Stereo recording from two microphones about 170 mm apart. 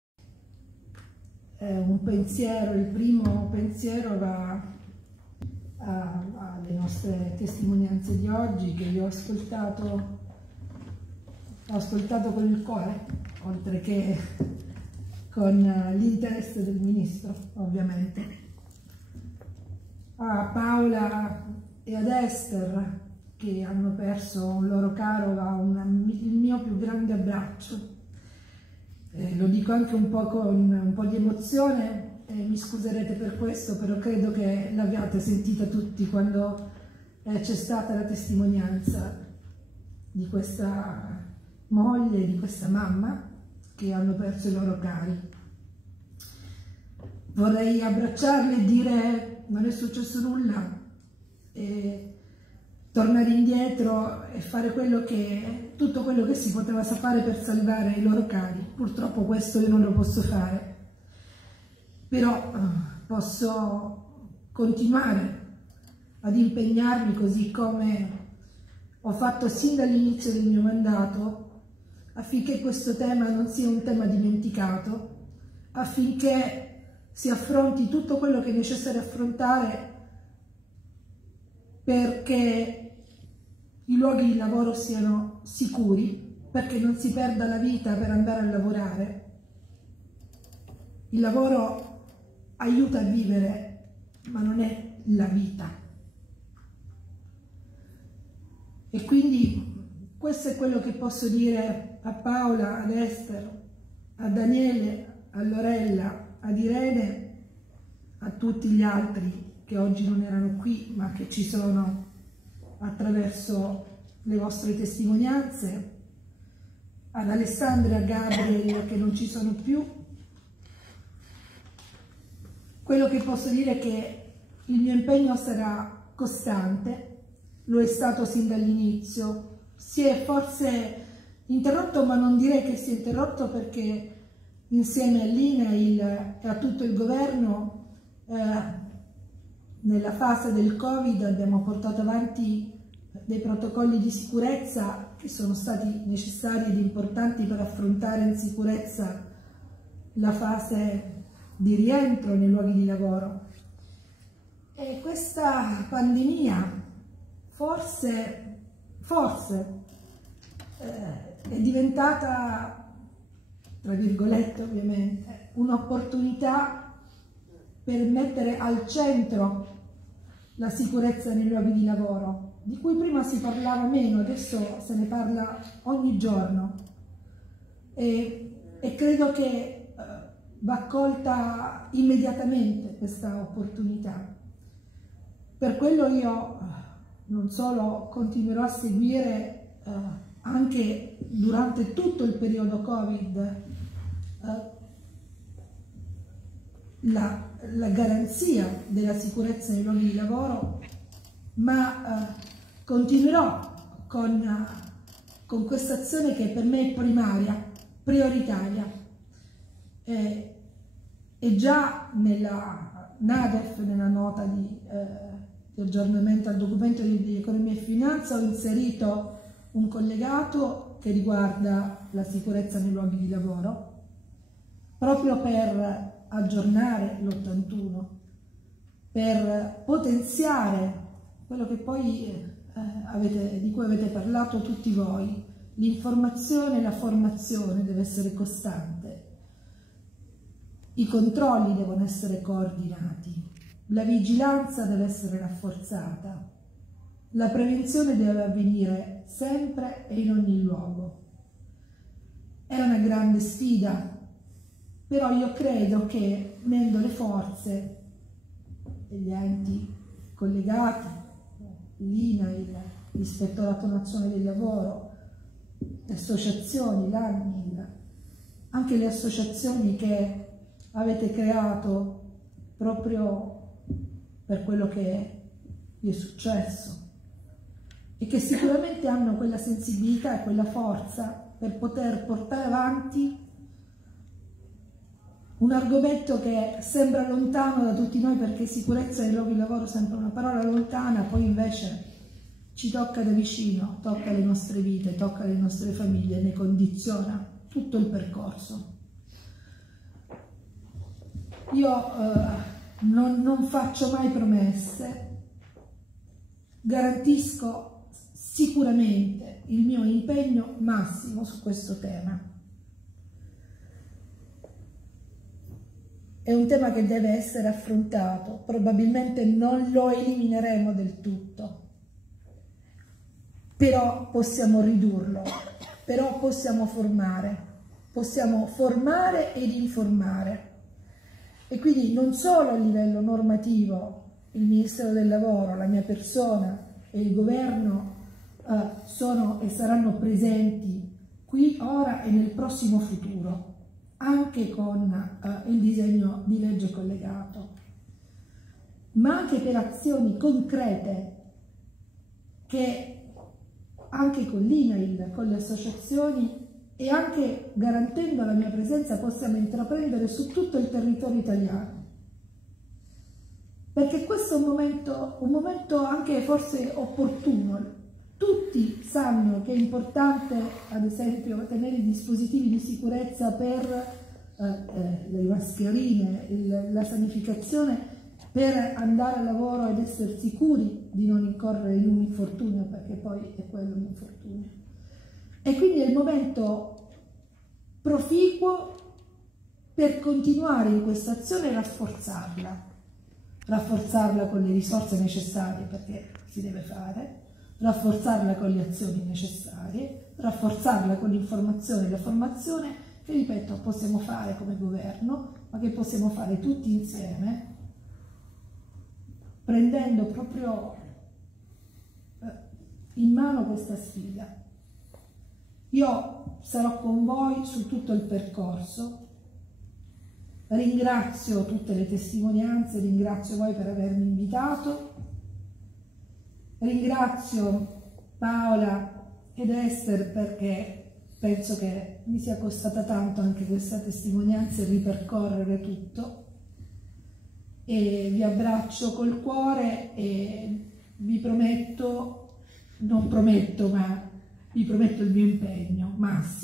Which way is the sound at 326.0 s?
15° left (ahead or behind).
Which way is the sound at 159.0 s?
15° left (ahead or behind).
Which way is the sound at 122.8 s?
15° left (ahead or behind).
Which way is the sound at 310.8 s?
10° left (ahead or behind).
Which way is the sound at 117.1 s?
15° left (ahead or behind).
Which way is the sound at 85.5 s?
20° left (ahead or behind).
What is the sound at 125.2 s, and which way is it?
A woman's voice, 15° left (ahead or behind).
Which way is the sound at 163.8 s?
20° left (ahead or behind).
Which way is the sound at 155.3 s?
15° left (ahead or behind).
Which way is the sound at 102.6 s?
15° left (ahead or behind).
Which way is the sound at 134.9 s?
15° left (ahead or behind).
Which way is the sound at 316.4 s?
20° left (ahead or behind).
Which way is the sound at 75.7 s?
15° left (ahead or behind).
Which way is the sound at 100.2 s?
20° left (ahead or behind).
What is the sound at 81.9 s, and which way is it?
A woman's voice, 20° left (ahead or behind).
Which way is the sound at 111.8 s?
Centre (ahead or behind).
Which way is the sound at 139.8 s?
20° left (ahead or behind).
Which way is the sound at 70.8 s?
20° left (ahead or behind).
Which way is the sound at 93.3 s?
15° left (ahead or behind).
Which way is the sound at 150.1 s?
15° left (ahead or behind).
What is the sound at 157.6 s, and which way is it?
A woman's voice, 15° left (ahead or behind).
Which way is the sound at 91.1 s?
15° left (ahead or behind).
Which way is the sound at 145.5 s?
15° left (ahead or behind).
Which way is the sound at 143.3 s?
20° left (ahead or behind).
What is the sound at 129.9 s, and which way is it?
A woman's voice, 20° left (ahead or behind).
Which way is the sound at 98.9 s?
20° left (ahead or behind).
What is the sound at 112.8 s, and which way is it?
A woman's voice, 15° left (ahead or behind).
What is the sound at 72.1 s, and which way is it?
A woman's voice, 15° left (ahead or behind).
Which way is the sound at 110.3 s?
15° left (ahead or behind).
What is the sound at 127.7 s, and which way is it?
A woman's voice, 15° left (ahead or behind).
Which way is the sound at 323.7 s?
20° left (ahead or behind).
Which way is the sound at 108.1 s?
15° left (ahead or behind).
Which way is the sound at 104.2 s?
20° left (ahead or behind).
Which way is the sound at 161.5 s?
15° left (ahead or behind).